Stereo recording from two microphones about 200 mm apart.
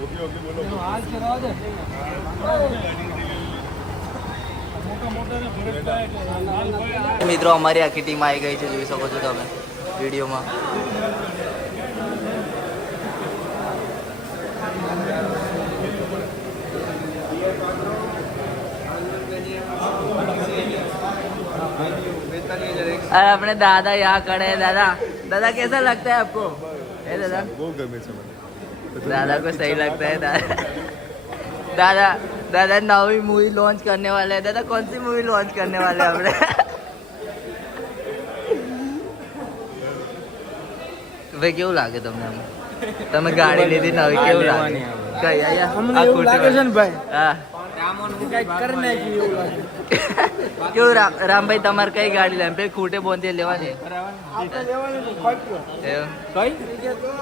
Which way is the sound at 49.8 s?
10° right (ahead or behind).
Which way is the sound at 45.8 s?
Centre (ahead or behind).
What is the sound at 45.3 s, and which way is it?
Speech, 20° right (ahead or behind).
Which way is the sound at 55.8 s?
Centre (ahead or behind).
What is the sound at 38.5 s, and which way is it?
Speech, centre (ahead or behind).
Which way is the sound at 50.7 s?
15° right (ahead or behind).